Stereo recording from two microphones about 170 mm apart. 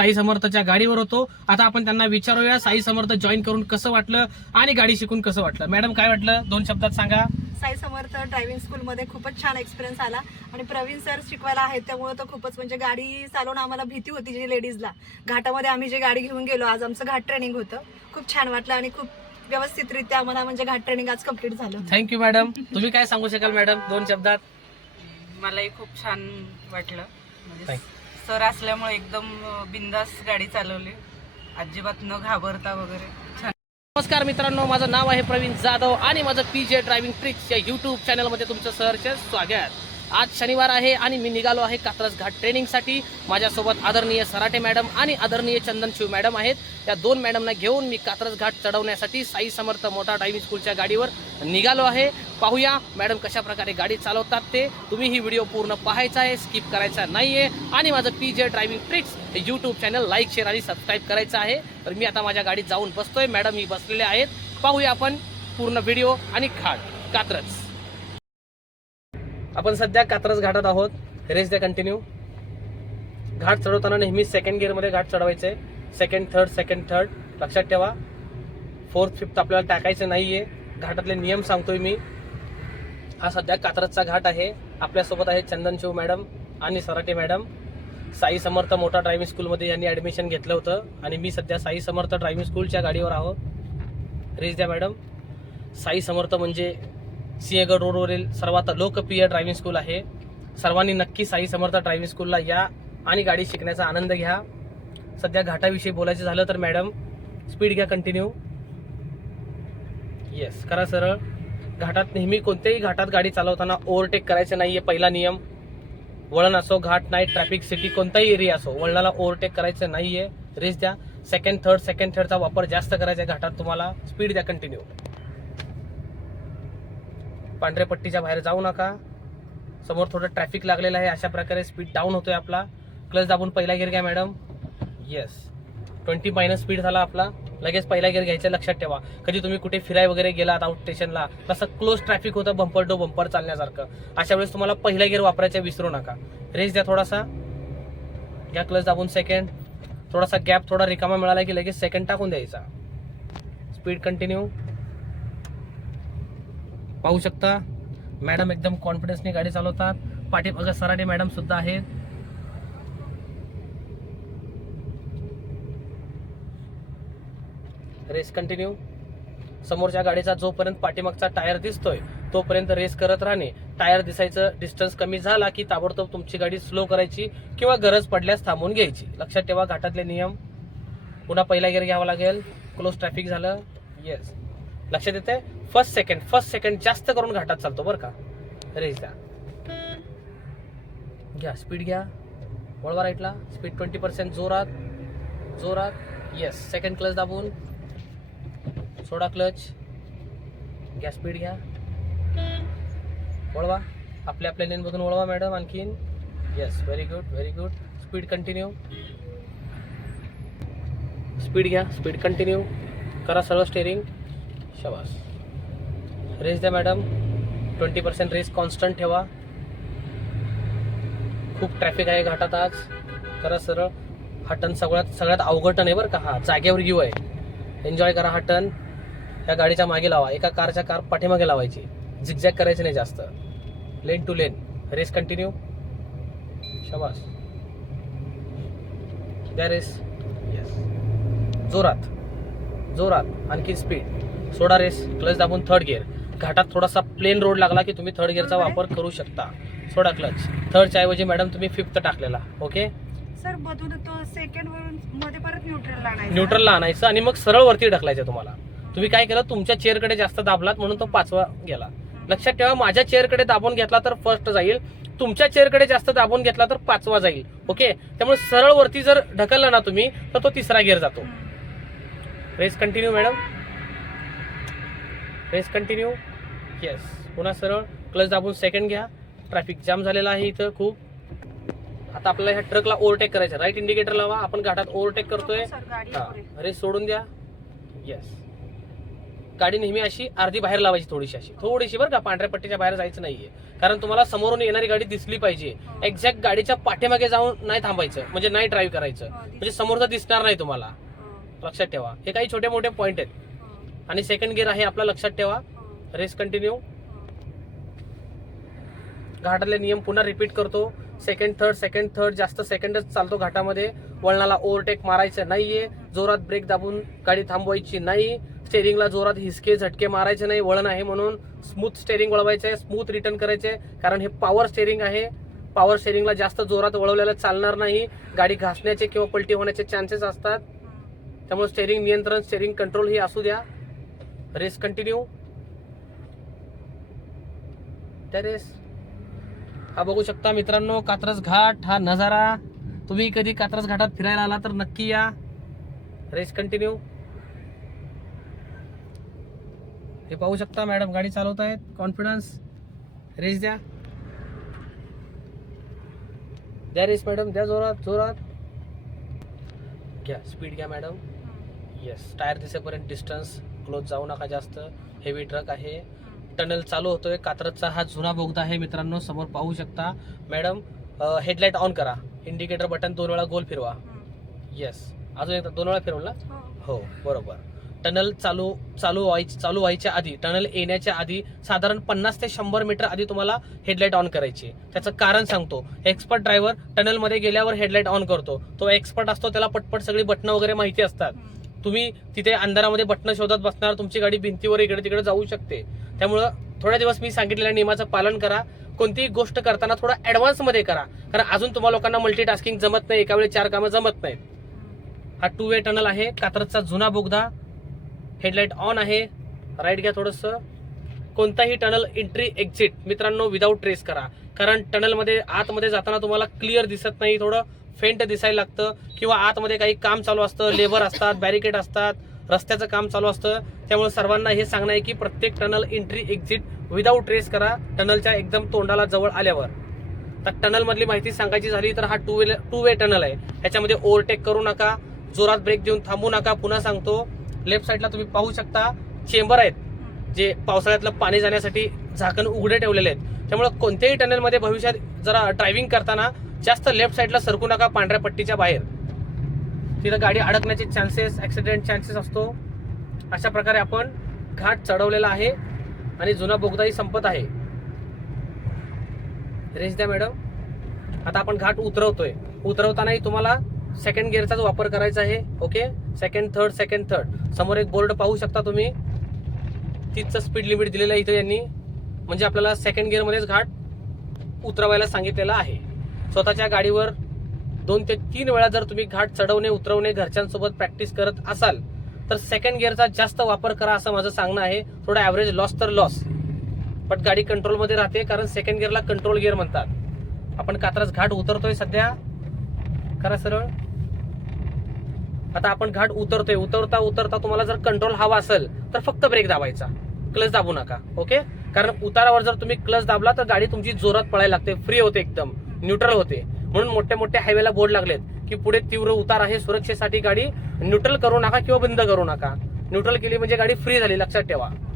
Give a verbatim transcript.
साई समर्थच्या गाडीवर होतो. आता आपण त्यांना विचारूया साई समर्थ जॉईन करून कसं वाटलं आणि गाडी शिकून कसं वाटलं. मॅडम काय वाटलं, दोन शब्दात सांगा. साई समर्थ ड्रायव्हिंग स्कूलमध्ये खूपच छान एक्सपिरियन्स आला आणि प्रवीण सर शिकवायला आहेत त्यामुळे तर खूपच म्हणजे गाडी चालवणं आम्हाला भीती होती जी लेडीजला. घाटामध्ये आम्ही जे गाडी घेऊन गेलो, आज आमचं घाट ट्रेनिंग होतं, खूप छान वाटलं आणि खूप व्यवस्थितरित्या आम्हाला म्हणजे घाट ट्रेनिंग आज कम्प्लीट झालं. Thank you madam. तुम्ही काय सांगू शकाल मॅडम दोन शब्दात? मलाही खूप छान वाटलं, म्हणजे सर असल्यामुळे एकदम बिंदास गाडी चालवली, अजिबात न घाबरता वगैरे छान. नमस्कार मित्रांनो, माझं नाव आहे प्रवीण जाधव आणि माझं पीजे ड्रायव्हिंग ट्रिक्स या यूट्यूब चॅनलमध्ये तुमचं सहर्ष स्वागत. आज शनिवार आहे आणि मी निघालो आहे कात्रज घाट ट्रेनिंगसाठी. माझ्यासोबत आदरणीय सराटे मॅडम आणि आदरणीय चंदनशिव मॅडम आहेत. या दोन मॅडमना घेऊन मी कात्रज घाट चढवण्यासाठी साई समर्थ मोठा ड्रायव्हिंग स्कूलच्या गाडीवर निघालो आहे. पाहूया मॅडम कशा प्रकारे गाडी चालवतात ते. तुम्ही ही व्हिडिओ पूर्ण पाहायचा आहे, स्किप करायचा नाहीये आणि माझं पीजे ड्रायव्हिंग ट्रिक्स हे यूट्यूब चॅनल लाईक शेअर आणि सबस्क्राईब करायचं आहे. तर मी आता माझ्या गाडीत जाऊन बसतोय, मॅडम ही बसलेले आहेत. पाहूया आपण पूर्ण व्हिडिओ आणि घाट कात्रज. आपण सध्या कात्रज घाटात आहोत. रेस द्या कंटिन्यू. घाट चढवताना नेहमी सेकंड गिअरमध्ये घाट चढवायचे. सेकंड थर्ड सेकंड थर्ड लक्षात ठेवा. फोर्थ फिफ्थ आपल्याला टाकायचं नाहीये. घाटातले नियम सांगतोय मी. हा सध्या कात्रजचा घाट आहे. आपल्यासोबत आहे चंदनशिव मॅडम आणि सराटे मॅडम. साई समर्थ मोठा ड्रायव्हिंग स्कूलमध्ये यांनी ॲडमिशन घेतलं होतं आणि मी सध्या साई समर्थ ड्रायव्हिंग स्कूलच्या गाडीवर आहोत. रेस द्या मॅडम. साई समर्थ म्हणजे सिंहगड रोडवरील सर्वात लोकप्रिय ड्रायव्हिंग स्कूल आहे. सर्वांनी नक्की साई समर्थ ड्रायव्हिंग स्कूलला या आणि गाडी शिकण्याचा आनंद घ्या. सध्या घाटाविषयी बोलायचं झालं तर मॅडम स्पीड घ्या कंटिन्यू. येस करा सरळ. घाटात नेहमी कोणत्याही घाटात गाडी चालवताना ओव्हरटेक करायचं नाही आहे, पहिला नियम. वळण असो, घाट नाही, ट्रॅफिक सिटी कोणताही एरिया असो, वळणाला ओव्हरटेक करायचं नाही आहे. रेस द्या. सेकंड थर्ड सेकंड थर्डचा वापर जास्त करायचा आहे घाटात तुम्हाला. स्पीड द्या कंटिन्यू. पांढऱ्या पट्टीच्या बाहेर जाऊ नका. समोर थोडं ट्रॅफिक लागलेलं आहे, अशा प्रकारे स्पीड डाऊन होतोय आपला. क्लच दाबून पहिला गिअर घ्या madam. Yes twenty minus speed झाला आपला. लगेच पहिला गिअर घ्यायचं. लक्षात ठेवा, कधी तुम्ही कुठे फिराय वगैरे गेलात आउट स्टेशनला, तसं क्लोज ट्रॅफिक होतं बंपर टू बंपर चालण्यासारखं. अशा वेळेस तुम्हाला पहिला गिअर वापरायचा विसरू नका. रेस द्या थोडासा. घ्या क्लच दाबून सेकंड. थोडासा गॅप थोडा रिकामा मिळाला की लगेच सेकंड टाकून द्यायचा. Speed continue. पाहू शकता मॅडम एकदम कॉन्फिडन्सने गाडी चालवतात. पाठीमागे सराटे मॅडम सुद्धा आहेत. Race continue. समोरच्या गाडीचा जोपर्यंत पाठीमागचा टायर दिसतोय तोपर्यंत रेस करत राहणे. टायर दिसायचं डिस्टन्स कमी झाला की ताबडतोब तुमची गाडी स्लो करायची किंवा गरज पडल्यास थांबवून घ्यायची. लक्षात ठेवा घाटातले नियम. पुन्हा पहिला गिअर घ्यावा लागेल. क्लोज ट्रॅफिक झालं. येस लक्षात येते. फर्स्ट सेकंड फर्स्ट सेकंड जास्त करून घाटात चालतो बरं का. रेस द्या. घ्या स्पीड घ्या. वळवा राईटला. स्पीड ट्वेंटी पर्सेंट जोरात जोरात. येस सेकंड क्लच दाबून सोडा क्लच. घ्या स्पीड घ्या. वळवा आपल्या आपल्या लेनमधून वळवा मॅडम आणखीन. Yes very good very good. Speed continue. Speed घ्या. स्पीड कंटिन्यू करा. सर्व स्टेअरिंग. शाबास. रेस द्या madam. Twenty percent race constant ठेवा. खूप ट्रॅफिक आहे घाटात आज. करा सरळ. हा टर्न सगळ्यात सगळ्यात अवघड टर्न आहे बरं का. हा जागेवर येऊ आहे. एन्जॉय करा हा टर्न. ह्या गाडीच्या मागे लावा. एका कारच्या कार पाठीमागे लावायची. झिगझॅग करायचं नाही जास्त. लेन टू लेन. Race continue. शाबास. द्या रेस. येस जोरात जोरात आणखी स्पीड. सोडा रेस. क्लच दाबून थर्ड गिअर. घाटात थोडासा प्लेन रोड लागला की तुम्ही थर्ड गिअरचा वापर करू शकता. सोडा क्लच. थर्डच्या ऐवजी मॅडम तुम्ही फिफ्थ टाकलेला. Okay sir. बदलून तो सेकंड वरून मध्ये परत न्यूट्रलला आणायचं. न्यूट्रलला आणायचं आणि मग सरळ वरती ढकलायचं तुम्हाला. तुम्ही काय केलं, तुमच्या चेअरकडे जास्त दाबलात म्हणून तो पाचवा गेला. लक्षात ठेवा माझ्या चेअरकडे दाबून घेतला तर फर्स्ट जाईल, तुमच्या चेअरकडे जास्त दाबून घेतला तर पाचवा जाईल. ओके त्यामुळे सरळ वरती जर ढकलला ना तुम्ही तर तो तिसरा गिअर जातो. Race continue madam, race continue. Yes, पुन्हा सरळ क्लच दाबून सेकंड घ्या. ट्रॅफिक जाम झालेला आहे इथं खूप. आता आपल्याला ह्या ट्रकला ओव्हरटेक करायचं. राईट इंडिकेटर लावा, आपण घाटात ओव्हरटेक करतोय. हा, रेस सोडून द्या. येस, गाडी नेहमी अशी अर्धी बाहेर लावायची, थोडीशी अशी थोडीशी बरं का, पांढऱ्या पट्टीच्या बाहेर जायचं नाहीये, कारण तुम्हाला समोरून येणारी गाडी दिसली पाहिजे. एक्झॅक्ट गाडीच्या पाठीमागे जाऊन नाही थांबायचं, म्हणजे नाही ड्राईव्ह करायचं, म्हणजे समोरचा दिसणार नाही तुम्हाला. लक्षात ठेवा, हे काही छोटे मोठे पॉईंट आहेत. आणि सेकंड गिअर आहे आपला, लक्षात ठेवा. Race continue. घाटातले नियम पुन्हा रिपीट करतो. सेकंड थर्ड सेकंड थर्ड जास्त सेकंडच चालतो घाटामध्ये. वळणाला ओव्हरटेक मारायचं नाहीये, जोरात ब्रेक दाबून गाडी थांबवायची नाही, स्टेरिंगला जोरात हिसके झटके मारायचे नाही. वळण आहे म्हणून स्मूथ स्टेरिंग वळवायचं आहे, स्मूथ रिटर्न करायचे, कारण हे पॉवर स्टेरिंग आहे. पॉवर स्टेरिंगला जास्त जोरात वळवलेलं चालणार नाही, गाडी घासण्याचे किंवा पलटी होण्याचे चान्सेस असतात. त्यामुळे स्टेरिंग नियंत्रण, स्टेरिंग कंट्रोल ही असू द्या. Race continue. त्या रेस हा बघू शकता मित्रांनो, कात्रज घाट हा नजारा. तुम्ही कधी कात्रज घाटात फिरायला आला तर नक्की या. Race continue. हे पाहू शकता मॅडम गाडी चालवत आहेत, कॉन्फिडन्स. रेस द्या, द्या रेस मॅडम, द्या जोरात जोरात घ्या, स्पीड घ्या madam. Yes, tyre दिसेपर्यंत distance close जाऊ नका जास्त. हेवी ट्रक आहे. टनल चालू होतोय. कात्रजचा हा जुना बोगदा आहे मित्रांनो, समोर पाहू शकता. मॅडम हेडलाईट ऑन करा, इंडिकेटर बटन दोन वेळा गोल फिरवा. येस, अजून एकदा दोन वेळा फिरवलं ना. हो बरोबर. टनल चालू चालू व्हायची चालू व्हायच्या आधी, टनल येण्याच्या आधी साधारण पन्नास ते शंभर मीटर आधी तुम्हाला हेडलाईट ऑन करायची. त्याचं कारण सांगतो. एक्सपर्ट ड्रायव्हर टनलमध्ये गेल्यावर हेडलाईट ऑन करतो, तो एक्सपर्ट असतो, त्याला पटपट सगळी बटणं वगैरे माहिती असतात. तुम्ही तिथे अंधारामध्ये बटणं शोधत बसणार, तुमची गाडी भिंतीवर इकडे तिकडे जाऊ शकते. त्यामुळं थोड्या दिवस मी सांगितलेल्या नियमाचं पालन करा. कोणतीही गोष्ट करताना थोडा ऍडव्हान्समध्ये करा, कारण अजून तुम्हाला लोकांना मल्टीटास्किंग जमत नाही, एका वेळी चार कामं जमत नाहीत. हा टू वे टनल आहे, कात्रजचा जुना बोगदा. हेडलाईट ऑन आहे. राईट घ्या थोडंसं. कोणताही टनल एंट्री एक्झिट मित्रांनो विदाऊट रेस करा, कारण टनलमध्ये आतमध्ये जाताना तुम्हाला क्लिअर दिसत नाही, थोडं फेंट दिसायला लागतं, किंवा आतमध्ये काही काम चालू असतं, लेबर असतात, बॅरिकेड असतात, रस्त्याचं काम चालू असतं. त्यामुळे सर्वांना हे सांगणं आहे की प्रत्येक tunnel entry exit without race करा, टनलच्या एकदम तोंडाला जवळ आल्यावर. तर टनलमधली माहिती सांगायची झाली तर हा two way two way tunnel आहे. ह्याच्यामध्ये ओव्हरटेक करू नका, जोरात ब्रेक देऊन थांबू नका. पुन्हा सांगतो, लेफ्ट साईडला तुम्ही पाहू शकता चेंबर आहेत, जे पावसाळ्यातलं पाणी जाण्यासाठी झाकण उघडे ठेवलेले आहेत. त्यामुळे कोणत्याही टनलमध्ये भविष्यात जरा ड्रायव्हिंग करताना जास्त लेफ्ट साईडला सरकू नका, पांढऱ्या पट्टीच्या बाहेर. तिथं गाडी अडकण्याचे चान्सेस, ऍक्सिडेंट चान्सेस असतो. अशा प्रकारे आपण घाट चढवलेला आहे आणि जुना बोगदाही संपत आहे. रेस द्या मॅडम. आता आपण घाट उतरवतोय. उतरवतानाही तुम्हाला सेकंड गिअरचाच वापर करायचा आहे. Okay, second third second third. समोर एक बोर्ड पाहू शकता तुम्ही, तीच स्पीड लिमिट दिलेलं आहे इथं यांनी, म्हणजे आपल्याला सेकंड गिअरमध्येच घाट उतरवायला सांगितलेला आहे. स्वतःच्या गाडीवर दोन ते तीन वेळा जर तुम्ही घाट चढवणे उतरवणे घरच्यांसोबत प्रॅक्टिस करत असाल तर सेकंड गिअरचा जास्त वापर करा, असं माझं सांगणं आहे. थोडा ॲव्हरेज लॉस तर लॉस, पण गाडी कंट्रोलमध्ये राहते, कारण सेकंड गिअरला कंट्रोल गिअर म्हणतात. आपण कात्रज घाट उतरतोय सध्या. करा सरळ. आता आपण घाट उतरतोय. उतरता उतरता तुम्हाला जर कंट्रोल हवा असेल तर फक्त ब्रेक दाबायचा, क्लच दाबू नका. ओके, कारण उतारावर जर तुम्ही क्लच दाबला तर गाडी तुमची जोरात पळायला लागते, फ्री होते, एकदम न्यूट्रल होते. म्हणून मोठ्या मोठ्या हायवेला बोर्ड लागलेत की पुढे तीव्र उतार आहे, सुरक्षेसाठी गाडी न्यूट्रल करू नका किंवा बंद करू नका. न्यूट्रल केली म्हणजे गाडी फ्री झाली, लक्षात ठेवा.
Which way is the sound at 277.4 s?
10° right (ahead or behind).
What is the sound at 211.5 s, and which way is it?
Speech, 5° left (ahead or behind).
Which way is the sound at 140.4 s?
Centre (ahead or behind).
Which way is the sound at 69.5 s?
15° left (ahead or behind).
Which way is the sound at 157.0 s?
90° right.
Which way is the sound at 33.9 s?
Centre (ahead or behind).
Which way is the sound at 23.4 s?
40° right (ahead or behind).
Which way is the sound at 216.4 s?
10° left (ahead or behind).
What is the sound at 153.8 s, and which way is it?
A man's voice, 5° right (ahead or behind).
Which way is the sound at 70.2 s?
20° left (ahead or behind).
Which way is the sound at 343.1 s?
30° left (ahead or behind).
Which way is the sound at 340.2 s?
40° left (ahead or behind).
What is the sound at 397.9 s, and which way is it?
Speech, centre (ahead or behind).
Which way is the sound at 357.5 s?
10° right (ahead or behind).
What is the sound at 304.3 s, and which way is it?
Speech, centre (ahead or behind).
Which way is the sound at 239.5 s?
15° left (ahead or behind).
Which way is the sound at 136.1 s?
10° left (ahead or behind).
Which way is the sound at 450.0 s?
10° left (ahead or behind).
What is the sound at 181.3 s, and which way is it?
A man's voice, 15° left (ahead or behind).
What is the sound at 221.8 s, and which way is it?
Speech, 10° left (ahead or behind).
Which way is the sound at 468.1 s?
5° left (ahead or behind).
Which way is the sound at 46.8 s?
Centre (ahead or behind).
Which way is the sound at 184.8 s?
10° left (ahead or behind).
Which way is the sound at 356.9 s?
30° right (ahead or behind).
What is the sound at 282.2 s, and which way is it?
Speech, 10° left (ahead or behind).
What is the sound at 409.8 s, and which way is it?
Speech, 10° right (ahead or behind).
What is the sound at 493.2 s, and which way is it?
Speech, 10° left (ahead or behind).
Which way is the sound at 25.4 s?
5° left (ahead or behind).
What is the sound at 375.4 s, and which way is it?
Speech, centre (ahead or behind).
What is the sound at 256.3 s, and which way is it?
Speech, 5° right (ahead or behind).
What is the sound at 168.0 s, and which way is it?
A man's voice, 20° left (ahead or behind).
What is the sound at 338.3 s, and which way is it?
Speech, 15° left (ahead or behind).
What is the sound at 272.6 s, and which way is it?
Speech, 10° right (ahead or behind).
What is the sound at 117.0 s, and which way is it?
Speech, 10° left (ahead or behind).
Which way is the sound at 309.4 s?
15° left (ahead or behind).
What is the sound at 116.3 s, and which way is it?
Speech, 10° left (ahead or behind).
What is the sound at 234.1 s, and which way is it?
Speech, 20° left (ahead or behind).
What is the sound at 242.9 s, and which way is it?
A man's voice, 10° left (ahead or behind).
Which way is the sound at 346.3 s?
10° left (ahead or behind).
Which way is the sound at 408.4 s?
Centre (ahead or behind).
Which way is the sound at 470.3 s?
10° left (ahead or behind).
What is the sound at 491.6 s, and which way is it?
A man's voice, 5° left (ahead or behind).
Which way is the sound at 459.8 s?
10° left (ahead or behind).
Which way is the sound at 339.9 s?
20° left (ahead or behind).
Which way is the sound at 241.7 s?
15° left (ahead or behind).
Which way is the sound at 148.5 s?
5° right (ahead or behind).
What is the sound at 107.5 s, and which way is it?
Speech, 15° right (ahead or behind).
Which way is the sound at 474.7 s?
10° left (ahead or behind).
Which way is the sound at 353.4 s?
90° right.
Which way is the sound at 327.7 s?
15° left (ahead or behind).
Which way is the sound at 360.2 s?
Centre (ahead or behind).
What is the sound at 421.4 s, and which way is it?
Speech, centre (ahead or behind).